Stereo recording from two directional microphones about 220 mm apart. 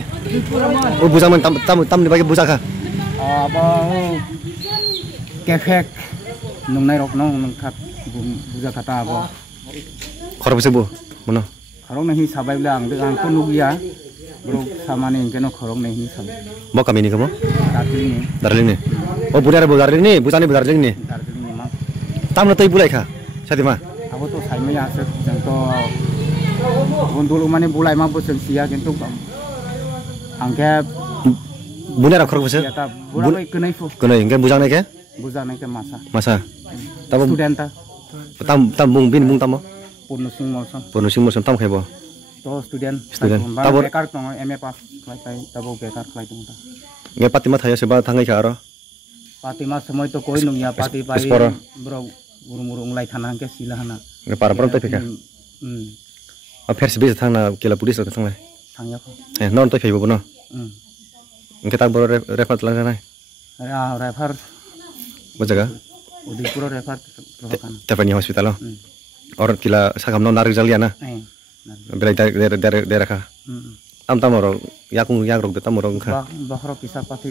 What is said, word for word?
Oh busa man tam tam tam dipakai busa kah? Apa kekek nung nai rok nung nung kat busa kata apa? Kalau bisa bu, mana? Kalau nahi sabai bilang dengan pun nugia, bro sama nih kena kalau nahi sabai. Mau kami ni kamu? Darling ni. Darling ni. Oh budak ada darling ni, busa ni darling ni. Darling ni mak. Tam nanti bulai kah? Siapa mah? Aku tu saya mah asal contoh. Untuk mana bulai mak pun sensia contoh. Angkat. Budak apa kalau bisa? Budak kenai fu. Kenai, angkat busa ni ke? Busa ni ke masa. Masa. Tapi student ta. Tam tam bung bin bung tam. Purnusing Morson. Purnusing Morson tam kaya apa? To student. Student. Tabo bekar tong M A pass kelai tabo bekar kelai tong ta. Nge Patima thaya seba thangai ka aro. Patima semoi to koi nung ya pati pai bro guru-guru nglai thana ke silahana. Nge para prom tai pheka. Hmm. A pher sebe thangna kela police ta thanglai. Thangya ko. Eh non tai phei bo no. Hmm. Nge tak bro refer tlang nai. Ah refer. Bo jaga? Udipuro refer prokan. Tapani hospital lo. Orang kila sakam non narik jalian na, belai dari dari dari dari kah? Tam tam orang, yakung yak rok, tam orang kah? Bahro kisah pasti.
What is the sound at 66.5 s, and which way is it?
Speech, 5° left (ahead or behind).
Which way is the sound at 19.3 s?
20° right (ahead or behind).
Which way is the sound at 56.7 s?
20° right (ahead or behind).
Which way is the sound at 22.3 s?
20° right (ahead or behind).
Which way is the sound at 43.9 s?
5° right (ahead or behind).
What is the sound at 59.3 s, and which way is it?
Speech, 15° right (ahead or behind).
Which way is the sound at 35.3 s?
5° left (ahead or behind).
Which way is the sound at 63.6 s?
10° left (ahead or behind).